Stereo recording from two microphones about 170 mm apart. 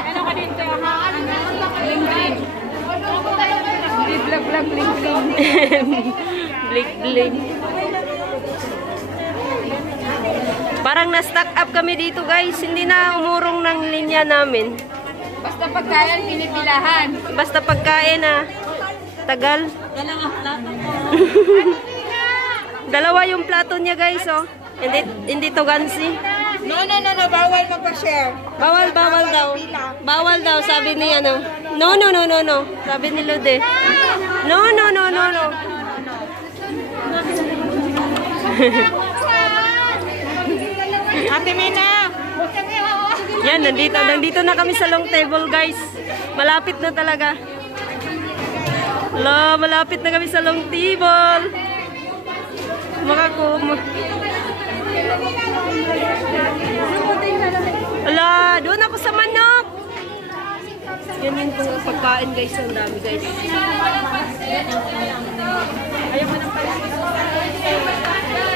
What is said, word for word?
Ano ka din siya? Bling bling. Bling bling bling bling. Bling bling. Parang na-stock up kami dito guys. Hindi na umurong ng linya namin. Basta pagkain, pinipilahan. Basta pagkain ah. Tagal. Dalawa yung plato niya guys oh. Hindi, hindi to gansi. No, no, no, no. Bawal magpa-share. Bawal, bawal daw. Bawal daw, sabi ni ano. No, no, no, no, no. Sabi ni Lode. No, no, no, no, no. Ate Mina! Yan, nandito, nandito na kami sa long table guys. Malapit na talaga. Hello, malapit na kami sa long table. Makakum. Ala, doon ako sa manok. Yan yung pagkain guys, ang dami guys. Ayaw mo ng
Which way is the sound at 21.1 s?
Centre (ahead or behind).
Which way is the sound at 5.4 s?
Centre (ahead or behind).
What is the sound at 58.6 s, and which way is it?
A woman's voice, 20° right (ahead or behind).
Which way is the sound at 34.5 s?
15° right (ahead or behind).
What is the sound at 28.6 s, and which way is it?
A woman's voice, 55° left (ahead or behind).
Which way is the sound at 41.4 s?
35° left (ahead or behind).